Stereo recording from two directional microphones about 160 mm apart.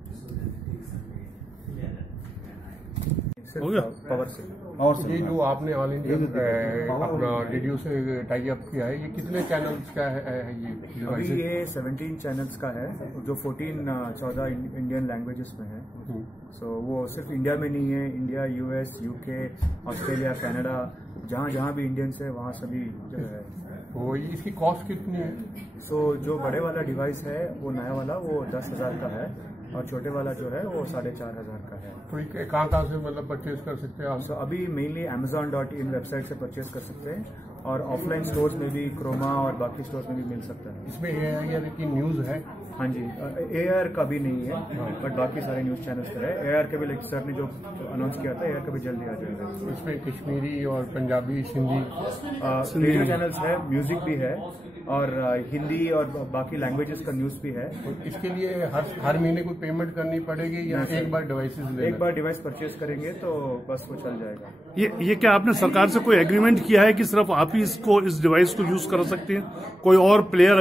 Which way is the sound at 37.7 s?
15° left (ahead or behind).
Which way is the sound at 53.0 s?
10° left (ahead or behind).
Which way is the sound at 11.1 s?
15° left (ahead or behind).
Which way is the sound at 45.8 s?
10° left (ahead or behind).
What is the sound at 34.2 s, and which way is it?
Speech, 10° left (ahead or behind).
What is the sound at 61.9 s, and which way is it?
A man's voice, 15° left (ahead or behind).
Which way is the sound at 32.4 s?
15° right (ahead or behind).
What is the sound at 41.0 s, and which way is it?
Speech, 10° right (ahead or behind).